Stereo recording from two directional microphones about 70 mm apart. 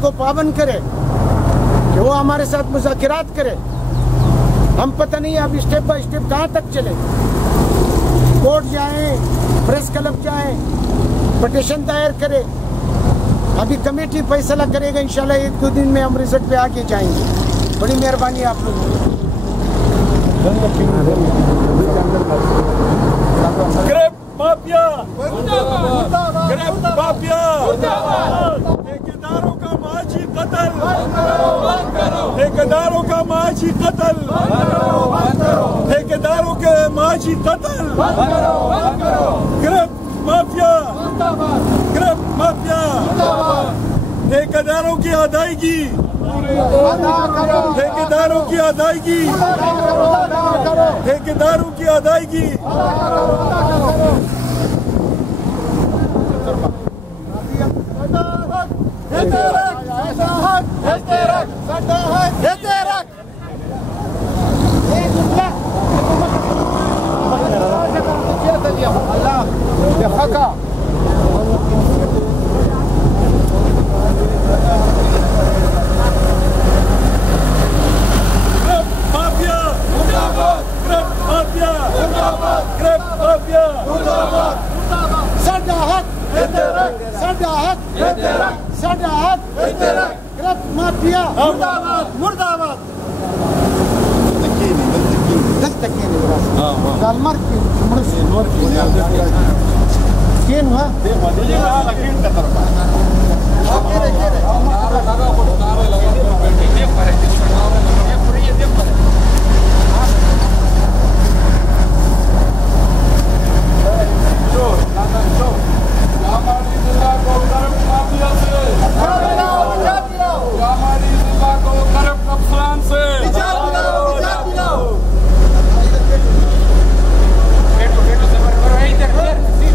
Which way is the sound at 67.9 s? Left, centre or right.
Centre.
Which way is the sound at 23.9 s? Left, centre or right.
Centre.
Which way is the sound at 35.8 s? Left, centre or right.
Centre.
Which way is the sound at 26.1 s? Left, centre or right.
Right.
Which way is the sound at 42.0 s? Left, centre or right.
Centre.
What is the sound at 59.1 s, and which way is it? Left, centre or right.
Speech, right.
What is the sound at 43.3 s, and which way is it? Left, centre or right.
Wind noise, centre.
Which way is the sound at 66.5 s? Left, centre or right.
Left.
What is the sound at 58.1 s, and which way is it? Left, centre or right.
Boat, right.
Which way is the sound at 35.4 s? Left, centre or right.
Centre.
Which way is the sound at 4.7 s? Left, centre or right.
Centre.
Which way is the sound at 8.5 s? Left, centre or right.
Right.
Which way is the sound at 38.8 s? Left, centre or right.
Centre.